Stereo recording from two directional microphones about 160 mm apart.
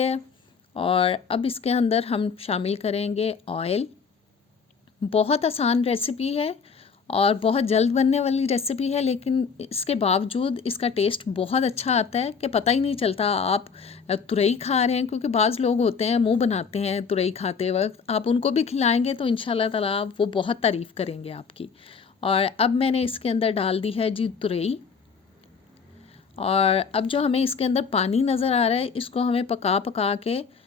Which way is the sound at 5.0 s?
35° left (ahead or behind).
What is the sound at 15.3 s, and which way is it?
Speech, 40° left (ahead or behind).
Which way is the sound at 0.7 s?
35° left (ahead or behind).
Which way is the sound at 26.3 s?
35° left (ahead or behind).